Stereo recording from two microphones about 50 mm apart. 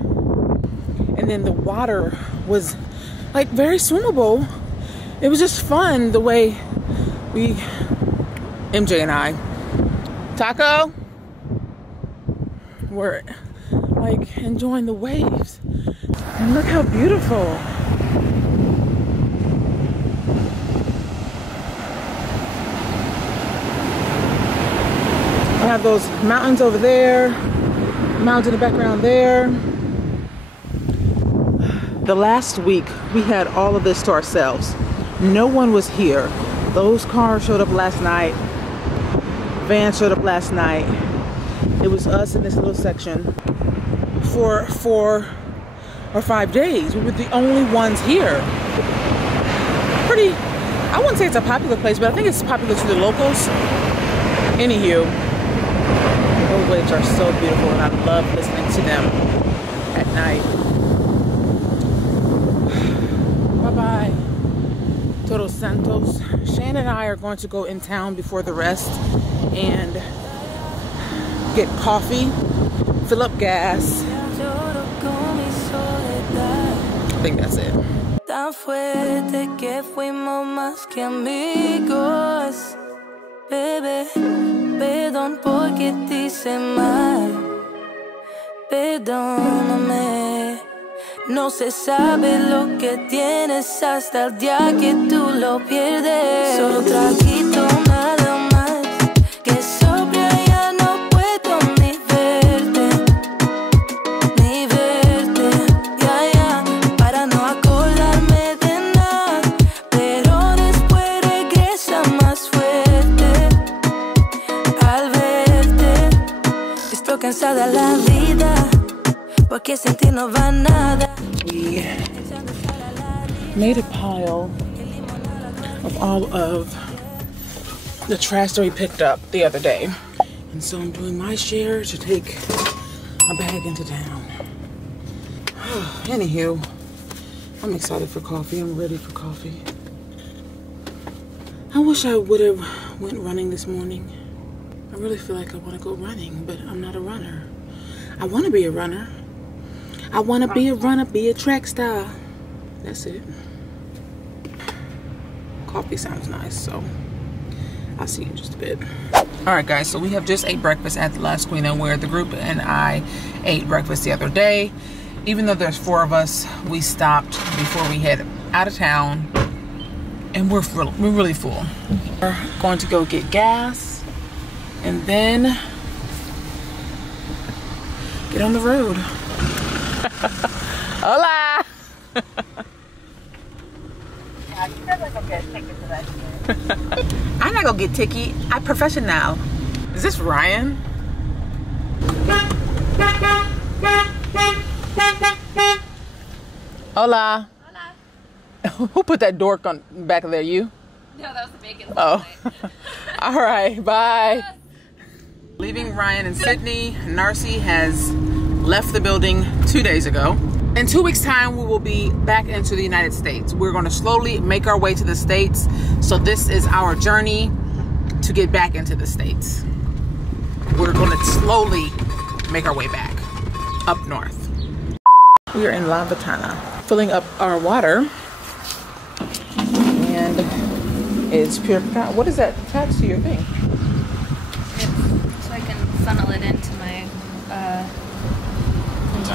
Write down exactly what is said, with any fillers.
And then the water was like very swimmable. It was just fun the way we, M J and I, Taco, were like enjoying the waves. And look how beautiful. I have those mountains over there, mountains in the background there. The last week, we had all of this to ourselves. No one was here. Those cars showed up last night. Van showed up last night. It was us in this little section for four or five days. We were the only ones here. Pretty, I wouldn't say it's a popular place, but I think it's popular to the locals. Anywho, those waves are so beautiful and I love listening to them at night. Bye-bye, Todos Santos. Shane and I are going to go in town before the rest and get coffee, fill up gas. I think that's it. Tan fuerte que fuimos más que amigos, bebé. Perdón porque te hice mal. Perdóname. No se sabe lo que tienes hasta el día que tú lo pierdes. Solo traguito, nada más. Que sobria ya no puedo ni verte, ni verte. Ya, ya, para no acordarme de nada. Pero después regresa más fuerte al verte. Estoy cansada de la vida. Porque sentir no va nada. We made a pile of all of the trash that we picked up the other day. And so I'm doing my share to take a bag into town. Anywho, I'm excited for coffee. I'm ready for coffee. I wish I would have went running this morning. I really feel like I want to go running, but I'm not a runner. I want to be a runner. I want to be a runner, be a track star. That's it. Coffee sounds nice, so I'll see you in just a bit. All right, guys, so we have just ate breakfast at the La Esquina, where the group and I ate breakfast the other day. Even though there's four of us, we stopped before we head out of town, and we're, we're really full. We're going to go get gas, and then get on the road. Hola! I'm not gonna get ticky. I'm professional. Is this Ryan? Hola. Hola. Who put that dork on back of there? You? No, that was the bacon. Oh. All right. Bye. Yes. Leaving Ryan and Sydney. Narcy has left the building two days ago. In two weeks time, we will be back into the United States. We're going to slowly make our way to the States. So this is our journey to get back into the States. We're going to slowly make our way back up north. We are in La Ventana, filling up our water. And it's pure, what is that attached to your thing? It's so I can funnel it into my uh,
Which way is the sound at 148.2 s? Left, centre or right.
Centre.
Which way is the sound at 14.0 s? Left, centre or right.
Centre.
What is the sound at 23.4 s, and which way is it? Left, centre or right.
Vehicle, right.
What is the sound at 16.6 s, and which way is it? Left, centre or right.
Speech, centre.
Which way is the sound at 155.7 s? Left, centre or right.
Centre.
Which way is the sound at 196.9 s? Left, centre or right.
Centre.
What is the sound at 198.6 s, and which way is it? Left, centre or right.
Speech, centre.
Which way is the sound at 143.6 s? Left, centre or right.
Centre.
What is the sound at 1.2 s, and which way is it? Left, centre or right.
Speech, centre.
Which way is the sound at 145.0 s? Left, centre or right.
Centre.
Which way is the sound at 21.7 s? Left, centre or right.
Centre.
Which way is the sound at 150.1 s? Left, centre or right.
Centre.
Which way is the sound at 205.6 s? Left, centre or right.
Centre.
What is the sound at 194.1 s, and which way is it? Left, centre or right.
Toot, centre.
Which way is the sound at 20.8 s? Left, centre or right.
Centre.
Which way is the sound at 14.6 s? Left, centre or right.
Centre.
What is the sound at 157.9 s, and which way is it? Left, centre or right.
Speech, centre.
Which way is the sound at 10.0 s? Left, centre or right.
Centre.